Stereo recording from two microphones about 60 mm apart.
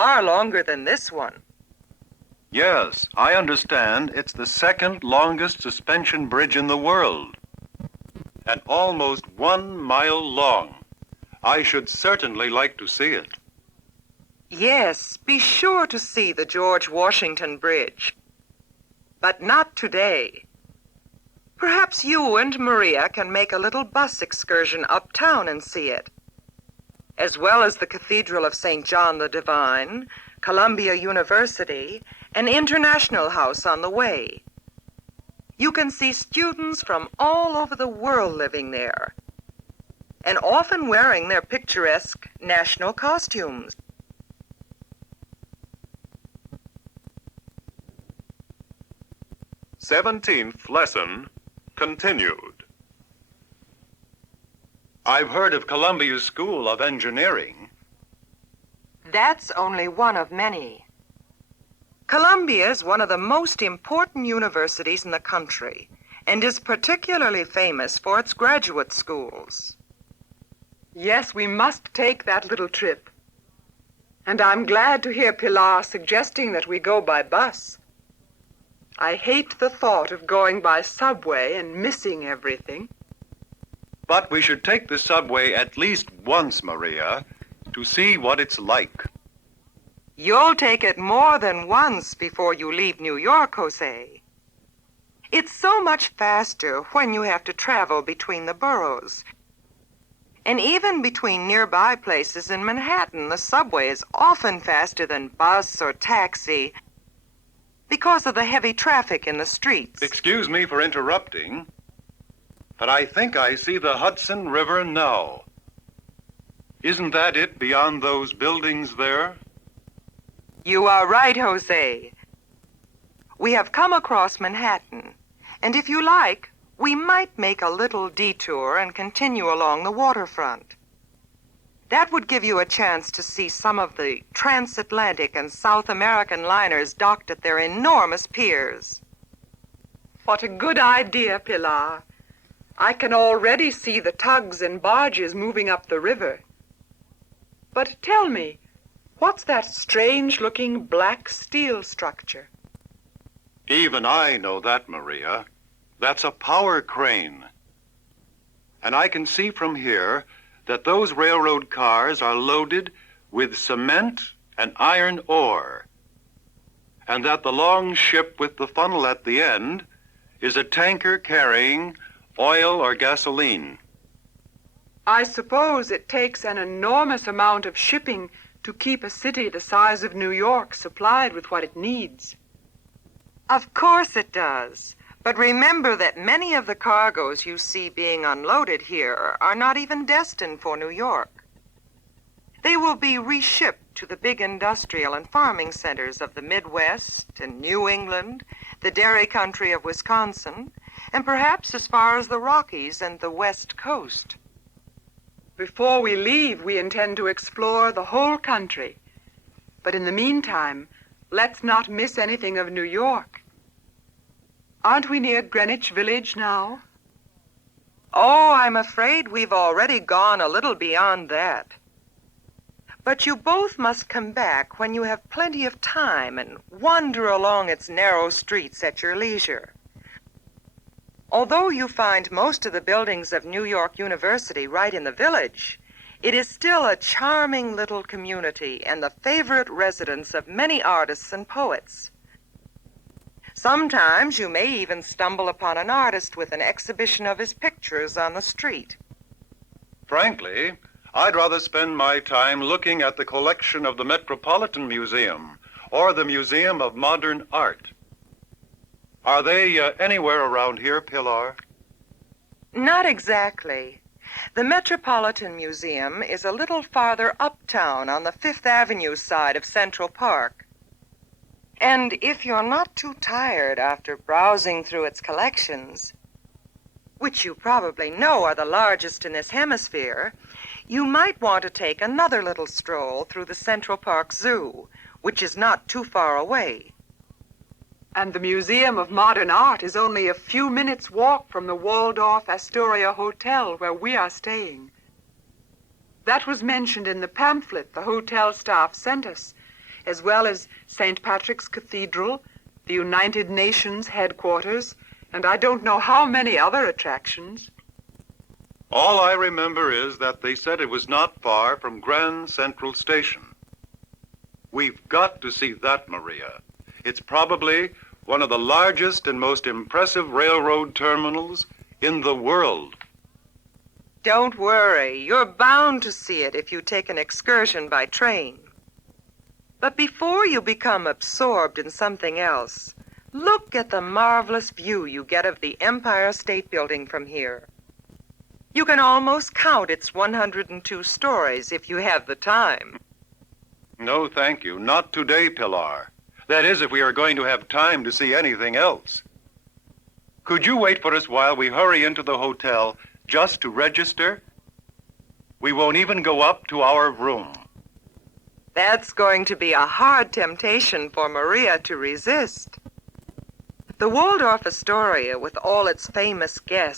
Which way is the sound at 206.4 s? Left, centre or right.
Left.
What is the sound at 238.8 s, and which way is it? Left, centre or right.
Speech, left.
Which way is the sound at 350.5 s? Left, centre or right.
Left.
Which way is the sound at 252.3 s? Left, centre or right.
Left.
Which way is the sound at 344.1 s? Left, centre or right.
Left.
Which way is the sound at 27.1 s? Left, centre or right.
Left.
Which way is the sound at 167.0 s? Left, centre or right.
Left.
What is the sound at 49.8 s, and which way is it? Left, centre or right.
Speech, left.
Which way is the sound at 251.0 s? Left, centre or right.
Left.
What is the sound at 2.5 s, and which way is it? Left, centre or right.
Speech, left.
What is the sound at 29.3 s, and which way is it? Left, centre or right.
A man's voice, left.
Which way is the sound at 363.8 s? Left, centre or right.
Left.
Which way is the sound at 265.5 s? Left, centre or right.
Left.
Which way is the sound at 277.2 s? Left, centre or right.
Left.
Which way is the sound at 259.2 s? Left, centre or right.
Left.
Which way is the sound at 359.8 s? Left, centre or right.
Left.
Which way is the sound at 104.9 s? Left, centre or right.
Left.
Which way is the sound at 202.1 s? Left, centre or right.
Left.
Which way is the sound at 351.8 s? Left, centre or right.
Left.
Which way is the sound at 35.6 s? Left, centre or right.
Left.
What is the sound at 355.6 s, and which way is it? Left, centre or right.
Speech, left.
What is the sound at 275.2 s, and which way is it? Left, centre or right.
A man's voice, left.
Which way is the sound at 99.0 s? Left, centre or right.
Left.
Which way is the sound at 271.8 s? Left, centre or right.
Left.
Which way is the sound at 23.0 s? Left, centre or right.
Left.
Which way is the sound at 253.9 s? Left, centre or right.
Left.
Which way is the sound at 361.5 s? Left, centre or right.
Left.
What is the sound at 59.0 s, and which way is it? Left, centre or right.
A man's voice, left.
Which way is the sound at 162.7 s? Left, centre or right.
Left.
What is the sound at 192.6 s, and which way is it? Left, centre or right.
Speech, left.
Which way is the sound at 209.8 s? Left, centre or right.
Left.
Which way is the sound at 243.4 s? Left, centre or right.
Left.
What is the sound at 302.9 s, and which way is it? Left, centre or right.
Speech, left.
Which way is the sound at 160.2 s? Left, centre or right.
Left.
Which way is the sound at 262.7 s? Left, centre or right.
Left.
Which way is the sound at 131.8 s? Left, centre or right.
Left.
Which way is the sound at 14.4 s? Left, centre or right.
Left.